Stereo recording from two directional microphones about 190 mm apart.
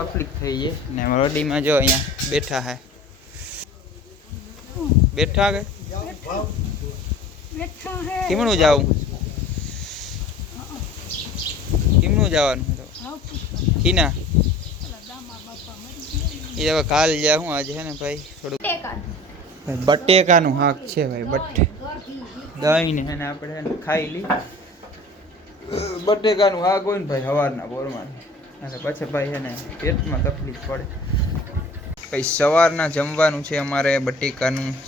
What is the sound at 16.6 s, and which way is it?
Speech, centre (ahead or behind).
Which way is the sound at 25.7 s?
25° left (ahead or behind).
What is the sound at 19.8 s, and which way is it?
Speech, 30° right (ahead or behind).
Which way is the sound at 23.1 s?
15° left (ahead or behind).